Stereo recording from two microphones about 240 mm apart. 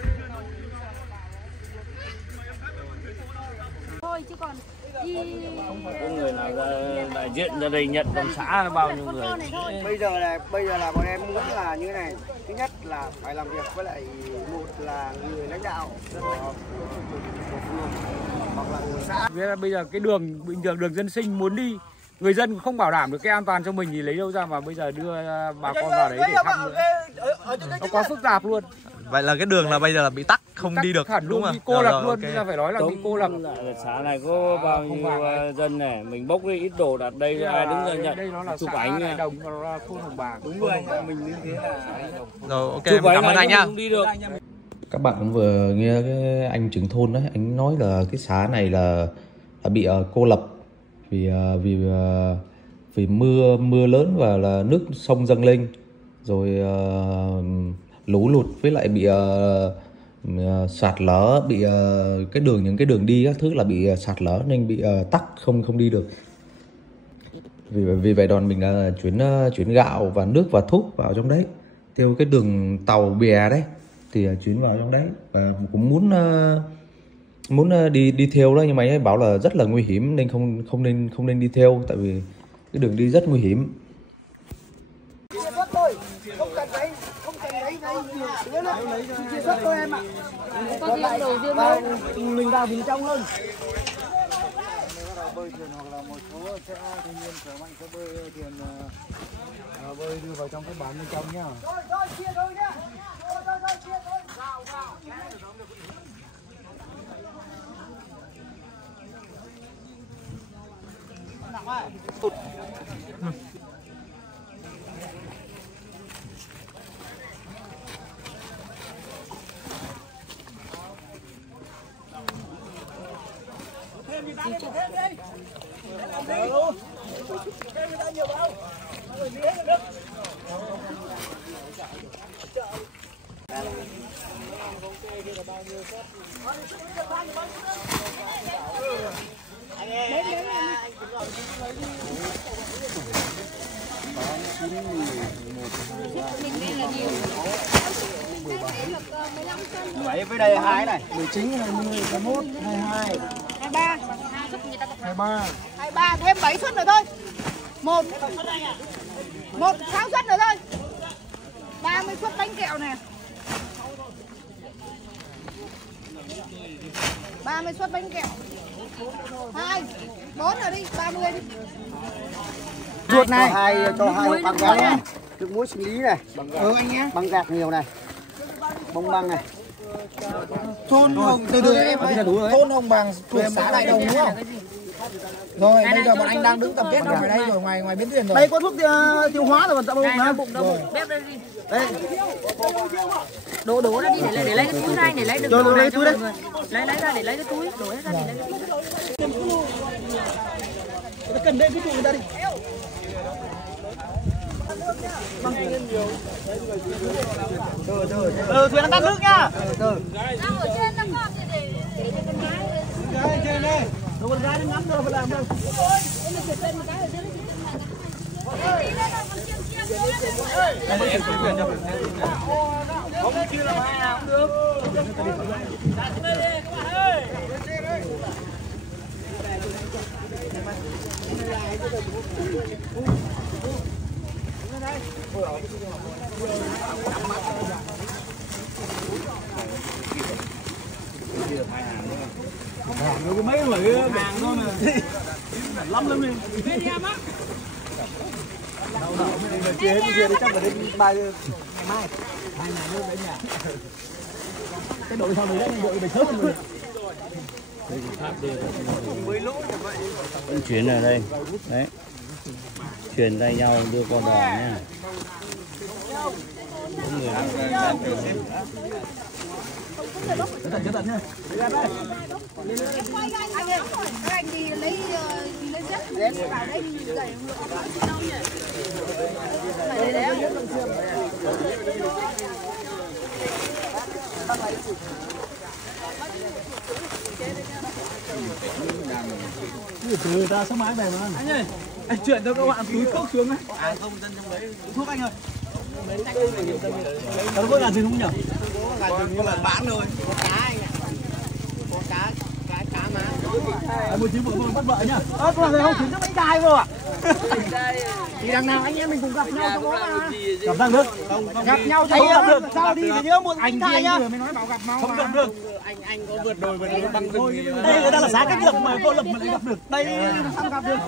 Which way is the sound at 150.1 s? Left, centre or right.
Centre.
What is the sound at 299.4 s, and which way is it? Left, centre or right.
Speech, left.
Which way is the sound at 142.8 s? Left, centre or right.
Centre.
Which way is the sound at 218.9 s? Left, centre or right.
Centre.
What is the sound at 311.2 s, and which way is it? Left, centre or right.
Speech, left.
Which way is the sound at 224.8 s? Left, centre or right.
Centre.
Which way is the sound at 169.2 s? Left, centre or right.
Centre.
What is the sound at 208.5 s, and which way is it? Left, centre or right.
Speech, centre.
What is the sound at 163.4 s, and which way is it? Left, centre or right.
Vehicle, centre.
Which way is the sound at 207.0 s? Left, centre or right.
Centre.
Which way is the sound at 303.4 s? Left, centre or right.
Centre.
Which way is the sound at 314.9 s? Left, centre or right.
Centre.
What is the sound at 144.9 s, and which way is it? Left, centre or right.
Music, centre.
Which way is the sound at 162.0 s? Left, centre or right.
Centre.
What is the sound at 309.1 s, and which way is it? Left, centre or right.
Speech, centre.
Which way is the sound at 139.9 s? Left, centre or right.
Right.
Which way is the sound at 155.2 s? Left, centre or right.
Centre.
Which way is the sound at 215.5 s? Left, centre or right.
Centre.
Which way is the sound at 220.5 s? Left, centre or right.
Centre.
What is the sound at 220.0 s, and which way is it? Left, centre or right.
Speech, centre.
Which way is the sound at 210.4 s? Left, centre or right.
Centre.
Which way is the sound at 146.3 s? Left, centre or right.
Centre.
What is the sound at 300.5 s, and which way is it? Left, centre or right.
Vehicle, left.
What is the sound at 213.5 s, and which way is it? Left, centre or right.
Vehicle, centre.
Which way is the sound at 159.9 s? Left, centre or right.
Centre.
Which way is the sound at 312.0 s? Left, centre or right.
Centre.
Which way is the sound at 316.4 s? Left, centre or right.
Left.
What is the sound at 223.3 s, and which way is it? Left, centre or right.
Speech, centre.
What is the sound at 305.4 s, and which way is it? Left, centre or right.
Speech, centre.